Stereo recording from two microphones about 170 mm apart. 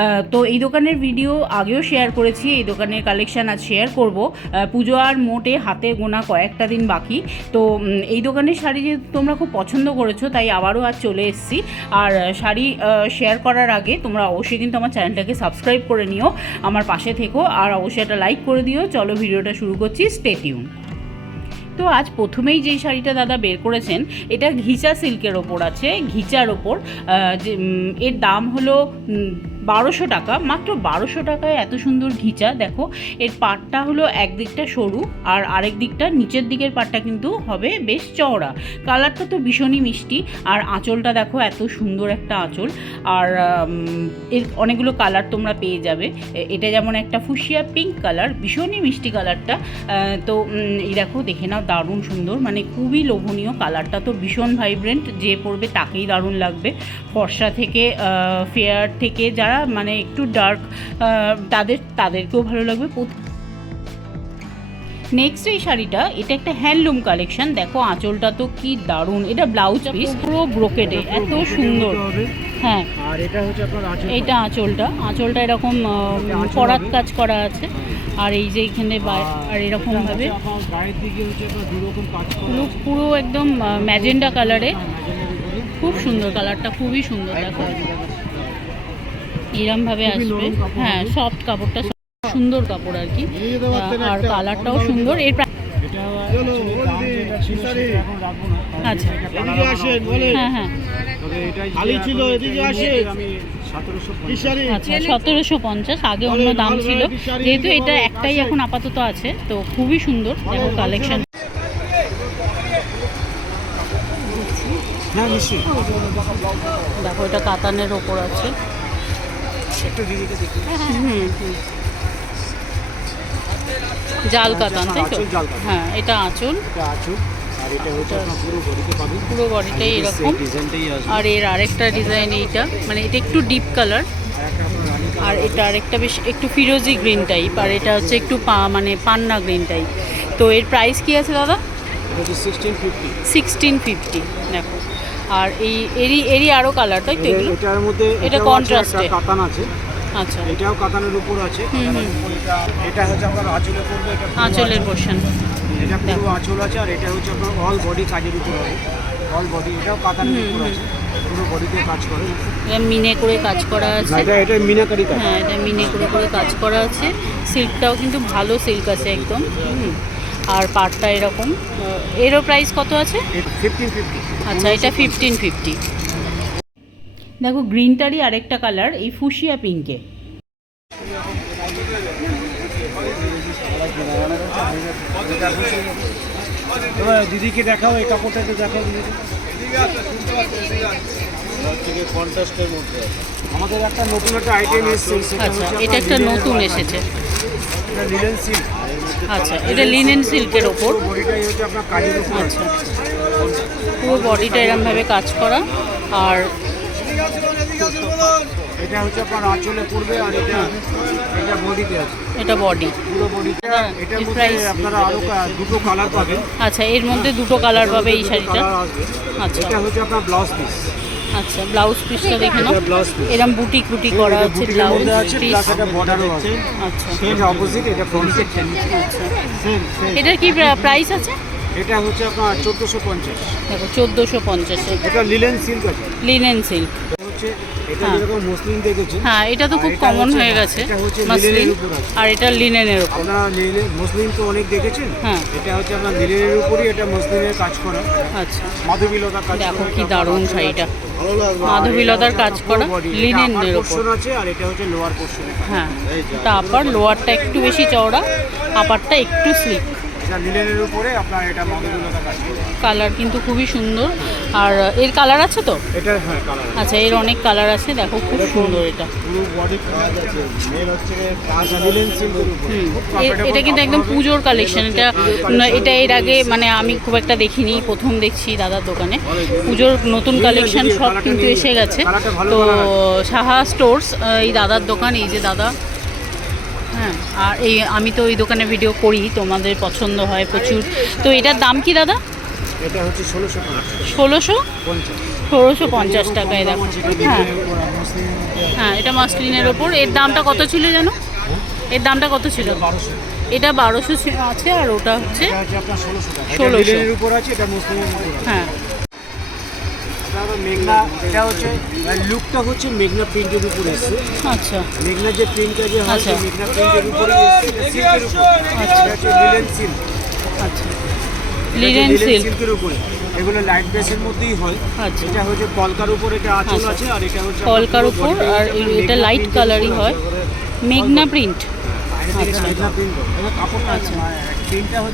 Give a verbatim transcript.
তো এই দোকানের ভিডিও আগেও শেয়ার করেছি, এই দোকানের কালেকশান আজ শেয়ার করব। পুজো আর মোটে হাতে গোনা কয়েকটা দিন বাকি। তো এই দোকানের শাড়ি যেহেতু তোমরা খুব পছন্দ করেছো, তাই আবারও আজ চলে এসেছি। আর শাড়ি শেয়ার করার আগে তোমরা অবশ্যই কিন্তু আমার চ্যানেলটাকে সাবস্ক্রাইব করে নিও, আমার পাশে থেকো, আর অবশ্যই একটা লাইক করে দিও। চলো ভিডিওটা শুরু করছি, স্টে টিউন। তো আজ প্রথমেই যেই শাড়িটা দাদা বের করেছেন, এটা ঘিচা সিল্কের ওপর আছে, ঘিচার ওপর। যে এর দাম হলো বারোশো টাকা, মাত্র বারোশো টাকায় এত সুন্দর ঘিচা। দেখো এর পাটটা হলো একদিকটা সরু আর আরেক দিকটা নিচের দিকের পাটটা কিন্তু হবে বেশ চওড়া। কালারটা তো ভীষণই মিষ্টি, আর আঁচলটা দেখো এত সুন্দর একটা আঁচল। আর এর অনেকগুলো কালার তোমরা পেয়ে যাবে। এটা যেমন একটা ফুসিয়া পিঙ্ক কালার, ভীষণই মিষ্টি কালারটা। তো এই দেখো দেখে নাও, দারুণ সুন্দর, মানে খুবই লোভনীয়। কালারটা তো ভীষণ ভাইব্রেন্ট, যে পরবে তাকেই দারুণ লাগবে। ফর্সা থেকে ফেয়ার থেকে যারা মানে একটু ডার্ক তাদের তাদেরকেও ভালো লাগবে। নেক্সট এই শাড়িটা, এটা একটা হ্যান্ডলুম কালেকশন। দেখো আঁচলটা তো কি দারুণ, এটা ব্লাউজ পিস পুরো ব্রোকেডে, এত সুন্দর। হ্যাঁ, আর এটা হচ্ছে আপনার আঁচল, এটা আঁচলটা আঁচলটা এরকম পরাত কাজ করা আছে। আর এই যে এখানে আর এরকম ভাবে পুরো একদম ম্যাজেন্ডা কালারে, খুব সুন্দর কালারটা, খুবই সুন্দর। দেখো এরমভাবে আসবে। হ্যাঁ, সফট কাপড়টা, সুন্দর কাপড় আর কি, আর কালারটাও সুন্দর। এর আচ্ছা হ্যাঁ হ্যাঁ আচ্ছা সতেরোশো পঞ্চাশ, আগে অন্য দাম ছিল, যেহেতু এটা একটাই এখন আপাতত আছে। তো খুবই সুন্দর দেখো কালেকশন। দেখো এটা কাতানের ওপর আছে। হুম হুম জাল কাতান, তাই তো? হ্যাঁ, এটা আঁচল, পুরো বডিটাই এরকম। আর এর আরেকটা ডিজাইন এইটা, মানে এটা একটু ডিপ কালার, আর এটা আরেকটা বেশ একটু ফিরোজি গ্রিন টাইপ, আর এটা হচ্ছে একটু পা মানে পান্না গ্রিন টাইপ। তো এর প্রাইস কি আছে দাদা? Sixteen fifty. দেখো, আর এই এরই এরই আরও কালার, তাই তো? এগুলো এটার মধ্যে এটা কন্ট্রাস্টে কাতান আছে। আচ্ছা, এটাও কাতানের উপর আছে। এটা হচ্ছে আপনার আঁচলের পড়বে, এটা আঁচলের পোরশন, এটা পুরো আঁচল আছে। আর এটা হচ্ছে আপনার অল বডি কাজের উপর হবে, অল বডি। এটাও কাতানের উপর আছে, পুরো বডিতে কাজ করে। এটা মিনে করে কাজ করা আছে। এটা এটা মিনাকারি কাজ। হ্যাঁ, এটা মিনে করে করে কাজ করা আছে। সিল্কটাও কিন্তু ভালো সিল্ক আছে একদম। আর পাটটা এরকম। এরও প্রাইস কত আছে? Fifteen fifty. আচ্ছা, এটা ফিফটিন ফিফটি। দেখো গ্রিনটারই আরেকটা কালার, এই ফুসিয়া পিঙ্কে। দিদিকে দেখাও, এই কাপড়টা একটু দেখাও দিদিকে। কন্ট্রাস্টের মধ্যে আমাদের একটা নতুন একটা আইটেম এসেছে। আচ্ছা, এটা একটা নতুন এসেছে, এটা লিনেন সিল্ক। আচ্ছা, এটা লিনেন সিল্কের ওপর বডিটাই হচ্ছে আপনার কাজের উপর। আচ্ছা, পুরো বডিটা এরকমভাবে কাজ করা। আর এটা হচ্ছে আপনার আঁচলে পড়বে, আর এটা এটা বডিতে আছে, এটা বডি পুরো বডিটা। এটার মধ্যে আপনারা আরো দুটো কালার পাবেন। আচ্ছা, এর মধ্যে দুটো কালার পাবে এই শাড়িটা। আচ্ছা, এটা হচ্ছে আপনার ব্লাউজ পিস। আচ্ছা, ব্লাউজ পিসটা দেখে নাও, এরকম বুটি কুটি করা আছে ব্লাউজ পিস। এটা বর্ডারও আছে। আচ্ছা, এটা অপোজিট, এটা ফ্রন্ট সেকশন। আচ্ছা, এটার কি প্রাইস আছে? এটা হচ্ছে আপনার চোদ্দোশো পঞ্চাশ। দেখো, চোদ্দোশো পঞ্চাশে। এটা লিনেন সিল্ক আছে, লিনেন সিল্ক হচ্ছে। এটা যেরকম মসলিন দেখেছেন, হ্যাঁ এটা তো খুব কমন হয়ে গেছে মসলিন, আর এটা লিনেনের উপর। আপনারা মসলিন তো অনেক দেখেছেন, হ্যাঁ এটা হচ্ছে আপনার লিনেনের উপরই, এটা মসলিনের কাজ করা। আচ্ছা, মাধবীলতার কাজ। দেখো কি দারুণ শাড়িটা, মাধবীলতার কাজ করা লিনেনের উপর আছে। আর এটা হচ্ছে লোয়ার পোরশন। হ্যাঁ, এটা আপার, লোয়ারটা একটু বেশি চওড়া, আপারটা একটু স্লিক। এটা লিনেনের উপরে আপনার এটা মাধবীলতার কাজ করা। কালার কিন্তু খুবই সুন্দর। আর এর কালার আছে তো? এটা হ্যাঁ কালার। আচ্ছা, এর অনেক কালার আছে। দেখো খুব সুন্দর, এটা পুরো বডি কাজ আছে। মেল হচ্ছে কাজ লিনেন সিল্কের উপর। এটা কিন্তু একদম পূজোর কালেকশন। এটা এটা এর আগে মানে আমি খুব একটা দেখিনি, প্রথম দেখছি দাদার দোকানে। পুজোর নতুন কালেকশন সব কিন্তু এসে গেছে। তো সাহা স্টোর্স এই দাদার দোকান, এই যে দাদা। হ্যাঁ, আর এই আমি তো ওই দোকানে ভিডিও করি, তোমাদের পছন্দ হয় প্রচুর। তো এটার দাম কি দাদা? এটা হচ্ছে ষোলোশো ষোলোশো ষোলোশো পঞ্চাশ টাকায়। দেখো, হ্যাঁ হ্যাঁ এটা মাসলিনের ওপর। এর দামটা কত ছিল জানো? এর দামটা কত ছিল? এটা বারোশো আছে, আর ওটা হচ্ছে ষোলোশো উপর আছে। এটা হ্যাঁ, মেঘনা। এটা হচ্ছে লুকটা হচ্ছে মেঘনা প্রিন্টের উপরে এসেছে। আচ্ছা, মেঘনা যে প্রিন্টটা যে হয় মেঘনা প্রিন্টের উপরে এসেছে, সিল্কের উপর। আচ্ছা, এটা লিনেন সিল্ক। আচ্ছা, লিনেন সিল্কের উপরে। এগুলো লাইট বেসের মধ্যেই হয়। আচ্ছা, এটা হচ্ছে কলকার উপর, এটা আঁচল আছে। আর এটা হচ্ছে কলকার উপর, আর এটা লাইট কালারই হয়, মেঘনা প্রিন্ট। আচ্ছা, মেঘনা প্রিন্ট। এটা কাপড়টা আছে, প্রিন্টটা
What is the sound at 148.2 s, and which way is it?
Speech, 5° right (ahead or behind).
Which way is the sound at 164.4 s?
20° left (ahead or behind).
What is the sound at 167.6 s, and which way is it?
A woman's voice, 10° right (ahead or behind).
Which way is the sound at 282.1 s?
20° right (ahead or behind).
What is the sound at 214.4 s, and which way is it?
Speech, 5° right (ahead or behind).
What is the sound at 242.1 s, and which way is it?
Speech, 10° right (ahead or behind).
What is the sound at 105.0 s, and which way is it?
Speech, centre (ahead or behind).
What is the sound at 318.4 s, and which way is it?
Speech, 35° right (ahead or behind).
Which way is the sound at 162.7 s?
5° right (ahead or behind).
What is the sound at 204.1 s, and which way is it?
Speech, centre (ahead or behind).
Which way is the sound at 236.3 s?
5° right (ahead or behind).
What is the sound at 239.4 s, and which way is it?
Speech, 5° right (ahead or behind).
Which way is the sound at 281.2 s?
15° left (ahead or behind).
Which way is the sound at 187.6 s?
45° right (ahead or behind).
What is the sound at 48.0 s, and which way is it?
Speech, 5° left (ahead or behind).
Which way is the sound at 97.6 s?
80° right.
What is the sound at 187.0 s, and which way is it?
Speech, 30° right (ahead or behind).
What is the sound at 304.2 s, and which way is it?
Speech, 20° right (ahead or behind).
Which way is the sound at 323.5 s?
20° left (ahead or behind).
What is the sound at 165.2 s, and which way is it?
Speech, 10° right (ahead or behind).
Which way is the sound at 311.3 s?
10° left (ahead or behind).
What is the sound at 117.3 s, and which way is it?
Speech, 5° right (ahead or behind).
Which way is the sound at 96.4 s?
80° right.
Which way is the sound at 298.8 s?
5° right (ahead or behind).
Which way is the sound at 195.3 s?
5° left (ahead or behind).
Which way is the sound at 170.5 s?
5° right (ahead or behind).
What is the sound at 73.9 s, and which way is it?
Speech, 5° right (ahead or behind).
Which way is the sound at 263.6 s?
Centre (ahead or behind).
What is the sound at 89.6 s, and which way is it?
Speech, centre (ahead or behind).